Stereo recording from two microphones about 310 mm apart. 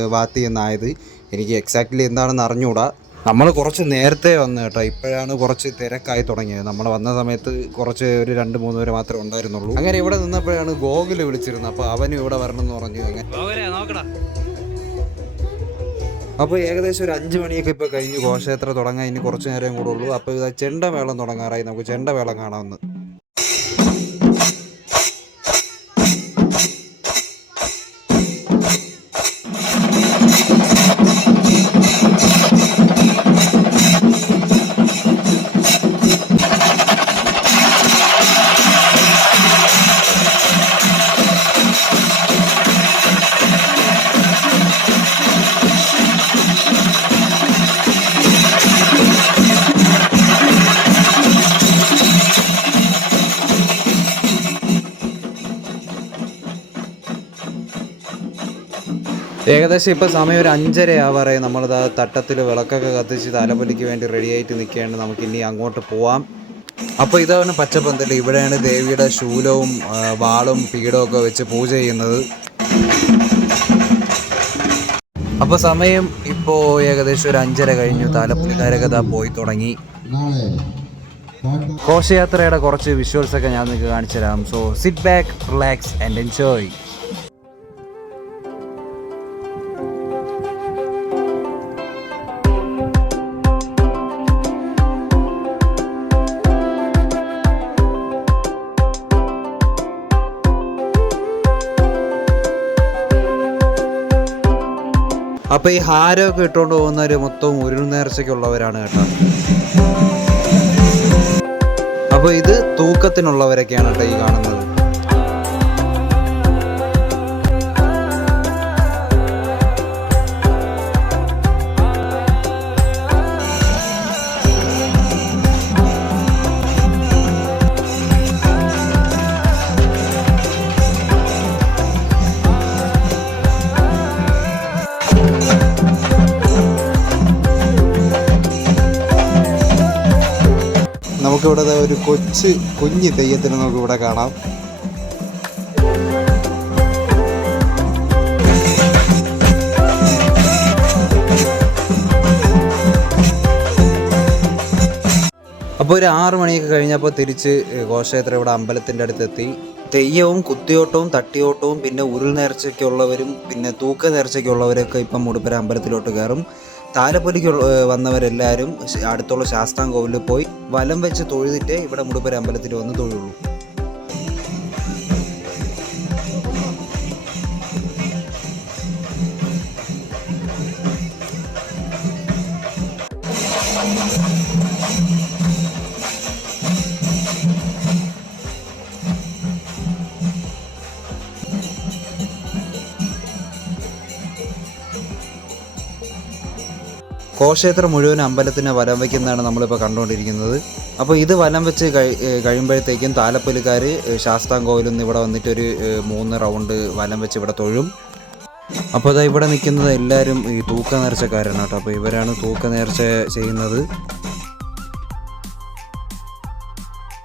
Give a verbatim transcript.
ഭാഗത്ത് ചെന്നായത്. എനിക്ക് എക്സാക്ട്ലി എന്താണെന്ന് അറിഞ്ഞുകൂടാ. നമ്മൾ കുറച്ച് നേരത്തെ വന്നു കേട്ടോ. ഇപ്പോഴാണ് കുറച്ച് തിരക്കായി തുടങ്ങിയത്. നമ്മൾ വന്ന സമയത്ത് കുറച്ച് ഒരു രണ്ട് മൂന്ന് പേര് മാത്രമേ ഉണ്ടായിരുന്നുള്ളൂ. അങ്ങനെ ഇവിടെ നിന്നപ്പോഴാണ് ഗോകുൽ വിളിച്ചിരുന്നത്. അപ്പോൾ അവനും ഇവിടെ വരണം എന്ന് പറഞ്ഞു. അങ്ങനെ അപ്പോൾ ഏകദേശം ഒരു അഞ്ച് മണിയൊക്കെ ഇപ്പോൾ കഴിഞ്ഞ് ഘോഷയാത്ര തുടങ്ങാൻ ഇനി കുറച്ച് നേരം കൂടെ ഉള്ളൂ. അപ്പോൾ ഇതാ ചെണ്ടമേളം തുടങ്ങാറായി. നമുക്ക് ചെണ്ടമേളം കാണാമെന്ന്. ഏകദേശം ഇപ്പോൾ സമയം ഒരു അഞ്ചര ആവാറായി. നമ്മളിത് തട്ടത്തിൽ വിളക്കൊക്കെ കത്തിച്ച് താലപ്പൊലിക്ക് വേണ്ടി റെഡിയായിട്ട് നിൽക്കുകയാണ്. നമുക്കിനി അങ്ങോട്ട് പോവാം. അപ്പോൾ ഇതാണ് പച്ചപ്പന്തൽ. ഇവിടെയാണ് ദേവിയുടെ ശൂലവും വാളും പീഠവും ഒക്കെ വെച്ച് പൂജ ചെയ്യുന്നത്. അപ്പോൾ സമയം ഇപ്പോൾ ഏകദേശം ഒരു അഞ്ചര കഴിഞ്ഞു. താലപ്പൊലിക്കാരൊക്കെ പോയി തുടങ്ങി. ഘോഷയാത്രയുടെ കുറച്ച് വിഷ്വൽസൊക്കെ ഞാൻ നിങ്ങൾക്ക് കാണിച്ചു തരാം. So sit back, relax and enjoy. അപ്പോൾ ഈ ഹാരമൊക്കെ ഇട്ടുകൊണ്ട് പോകുന്നവർ മൊത്തം ഒരു നേർച്ചയ്ക്കുള്ളവരാണ് കേട്ടോ. അപ്പോൾ ഇത് തൂക്കത്തിനുള്ളവരൊക്കെയാണ് കേട്ടോ ഈ കാണുന്നത്. നമുക്കിവിടെ ഒരു കൊച്ചു കുഞ്ഞി തെയ്യത്തിന് നമുക്കിവിടെ കാണാം. അപ്പോൾ ഒരു ആറ് മണിയൊക്കെ കഴിഞ്ഞപ്പോൾ തിരിച്ച് ഘോഷയാത്ര ഇവിടെ അമ്പലത്തിൻ്റെ അടുത്തെത്തി. തെയ്യവും കുത്തിയോട്ടവും തട്ടിയോട്ടവും പിന്നെ ഉരുൾ നേർച്ചയ്ക്കുള്ളവരും പിന്നെ തൂക്ക നേർച്ചയ്ക്കുള്ളവരൊക്കെ ഇപ്പം മുടുപ്പര അമ്പലത്തിലോട്ട് കയറും. താലപ്പൊലിക്ക് വന്നവരെല്ലാവരും അടുത്തുള്ള ശാസ്താംകോവിലിൽ പോയി വലം വെച്ച് തൊഴുതിട്ട് ഇവിടെ മുടുപ്പര അമ്പലത്തിൽ വന്ന് തൊഴുള്ളൂ. ഘോഷയാത്ര മുഴുവൻ അമ്പലത്തിനെ വലം വയ്ക്കുന്നതാണ് നമ്മളിപ്പോൾ കണ്ടുകൊണ്ടിരിക്കുന്നത്. അപ്പോൾ ഇത് വലം വെച്ച് കഴി കഴിയുമ്പോഴത്തേക്കും താലപ്പൊലിക്കാർ ശാസ്താംകോവിലിൽ നിന്ന് ഇവിടെ വന്നിട്ടൊരു മൂന്ന് റൗണ്ട് വലം വെച്ച് ഇവിടെ തൊഴും. അപ്പോൾ അതാ ഇവിടെ നിൽക്കുന്നത് എല്ലാവരും ഈ തൂക്ക നേർച്ചക്കാരാണ് കേട്ടോ. അപ്പോൾ ഇവരാണ് തൂക്ക നേർച്ച ചെയ്യുന്നത്.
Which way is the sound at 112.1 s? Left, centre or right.
Centre.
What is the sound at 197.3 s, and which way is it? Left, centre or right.
A man's voice, centre.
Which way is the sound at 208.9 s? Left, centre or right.
Centre.